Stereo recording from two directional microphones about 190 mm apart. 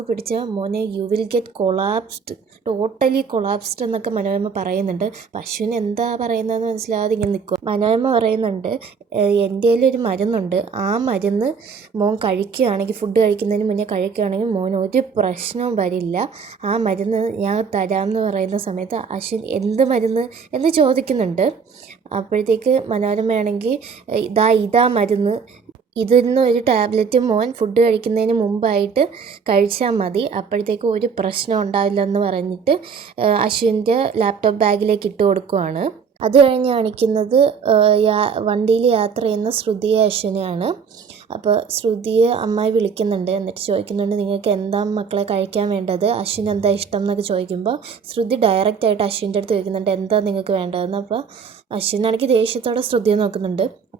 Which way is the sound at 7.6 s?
25° right (ahead or behind).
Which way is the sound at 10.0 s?
25° right (ahead or behind).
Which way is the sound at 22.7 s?
35° right (ahead or behind).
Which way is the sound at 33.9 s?
30° right (ahead or behind).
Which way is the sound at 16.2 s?
35° right (ahead or behind).